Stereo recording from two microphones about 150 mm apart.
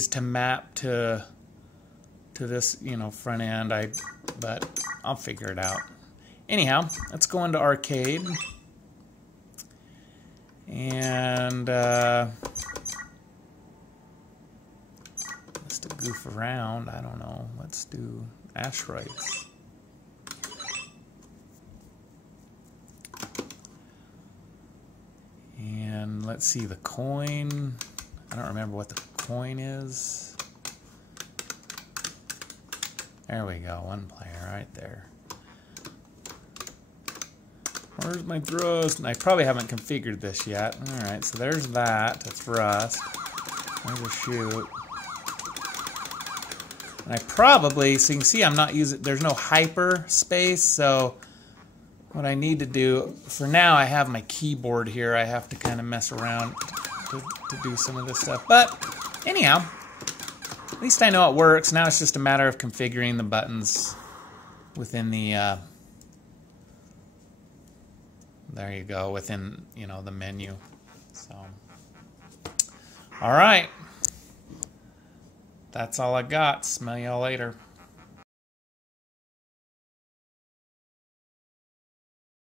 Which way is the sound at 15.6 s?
15° left (ahead or behind).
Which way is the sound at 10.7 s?
15° left (ahead or behind).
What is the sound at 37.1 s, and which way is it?
Speech, 5° left (ahead or behind).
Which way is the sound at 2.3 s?
10° left (ahead or behind).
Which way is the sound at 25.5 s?
10° left (ahead or behind).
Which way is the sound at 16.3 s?
15° left (ahead or behind).